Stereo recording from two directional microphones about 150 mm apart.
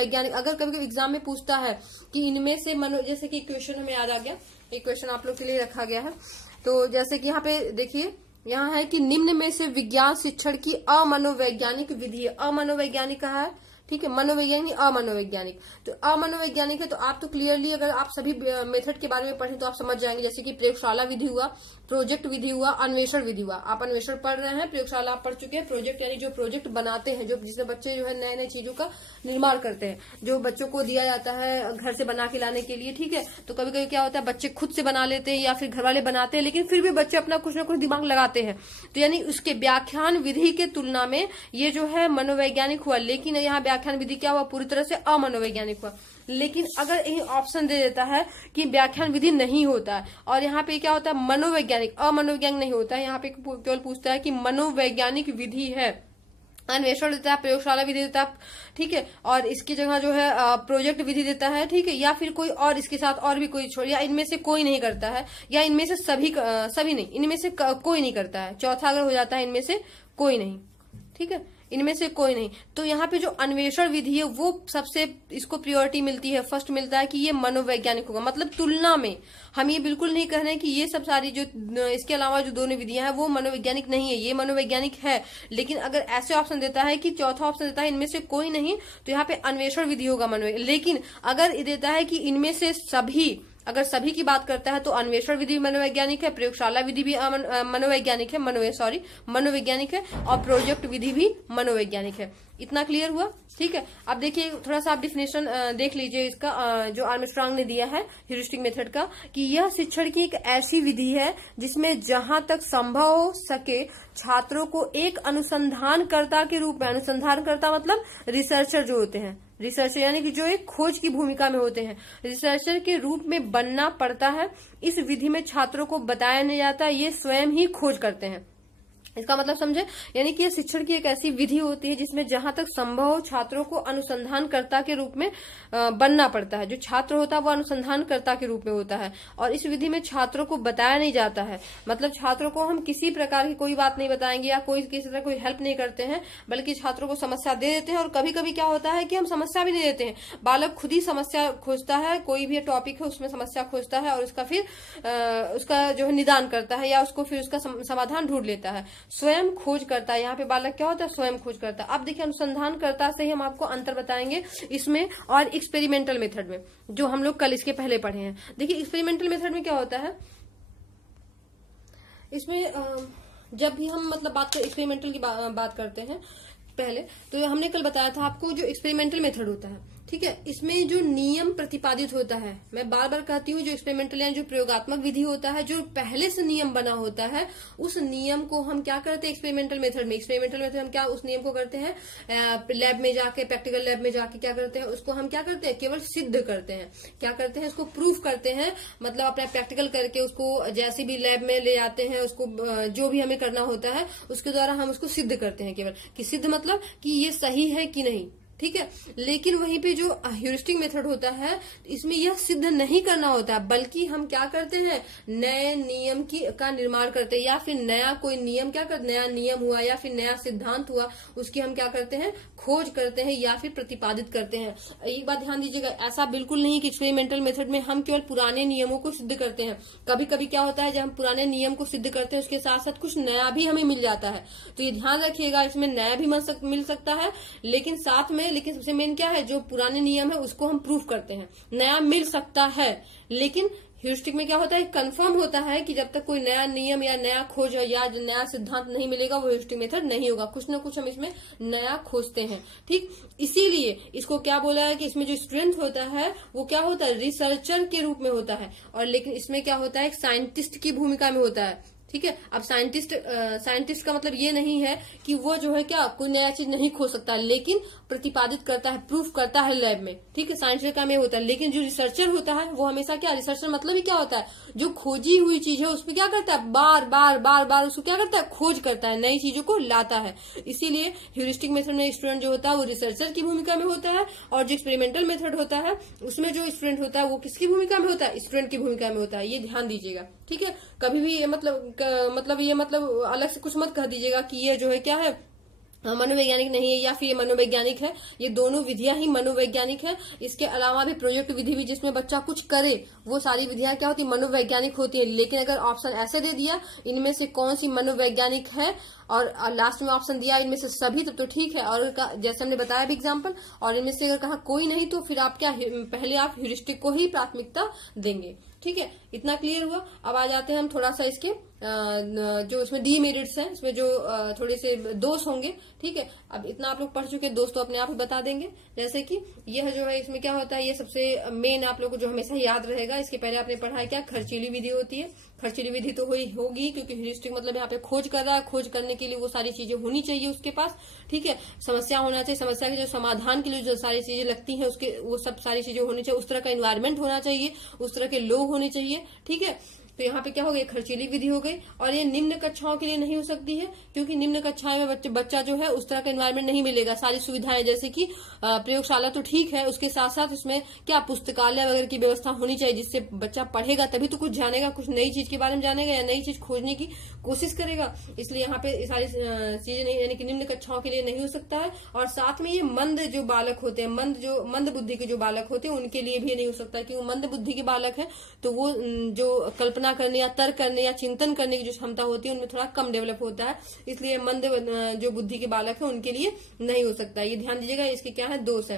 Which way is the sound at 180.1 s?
90° right.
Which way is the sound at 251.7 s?
35° right (ahead or behind).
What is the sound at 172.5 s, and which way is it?
Speech, 40° right (ahead or behind).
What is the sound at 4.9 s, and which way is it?
A woman's voice, 25° right (ahead or behind).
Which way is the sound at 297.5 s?
40° right (ahead or behind).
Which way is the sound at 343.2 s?
45° right (ahead or behind).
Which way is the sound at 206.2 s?
60° right (ahead or behind).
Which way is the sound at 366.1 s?
40° right (ahead or behind).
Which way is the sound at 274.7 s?
35° right (ahead or behind).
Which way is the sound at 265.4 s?
40° right (ahead or behind).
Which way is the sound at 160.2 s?
5° right (ahead or behind).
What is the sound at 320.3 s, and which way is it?
A woman's voice, 40° right (ahead or behind).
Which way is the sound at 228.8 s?
50° right (ahead or behind).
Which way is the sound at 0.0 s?
25° right (ahead or behind).